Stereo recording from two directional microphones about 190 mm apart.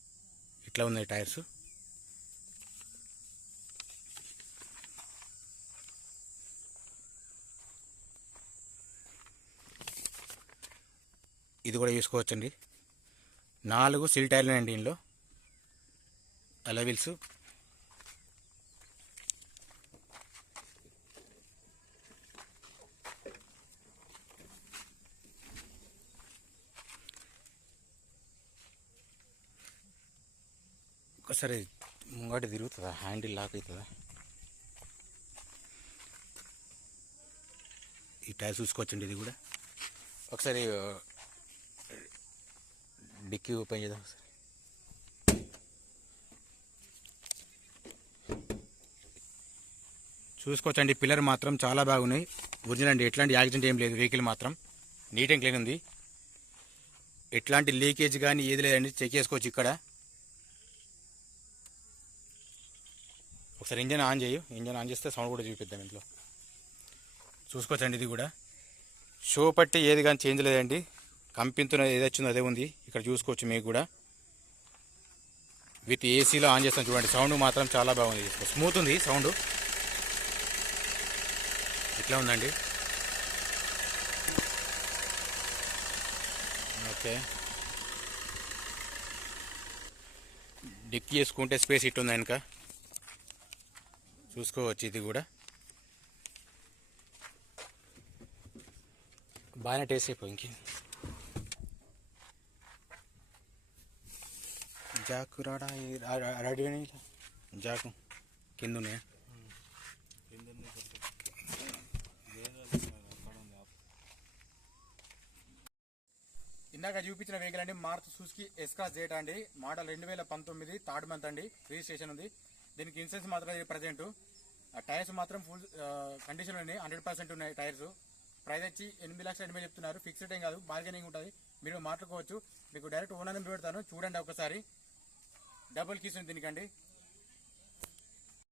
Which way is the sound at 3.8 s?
35° left (ahead or behind).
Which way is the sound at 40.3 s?
10° left (ahead or behind).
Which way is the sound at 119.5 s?
10° left (ahead or behind).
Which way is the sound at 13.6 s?
10° right (ahead or behind).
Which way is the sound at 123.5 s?
20° left (ahead or behind).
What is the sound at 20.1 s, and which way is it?
Walk, centre (ahead or behind).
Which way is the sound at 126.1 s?
15° left (ahead or behind).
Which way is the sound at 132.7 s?
20° left (ahead or behind).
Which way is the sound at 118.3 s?
25° left (ahead or behind).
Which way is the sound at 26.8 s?
Centre (ahead or behind).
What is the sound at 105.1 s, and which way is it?
Speech, 15° left (ahead or behind).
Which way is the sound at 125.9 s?
Centre (ahead or behind).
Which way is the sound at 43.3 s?
20° left (ahead or behind).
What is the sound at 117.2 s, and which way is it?
Speech, 10° left (ahead or behind).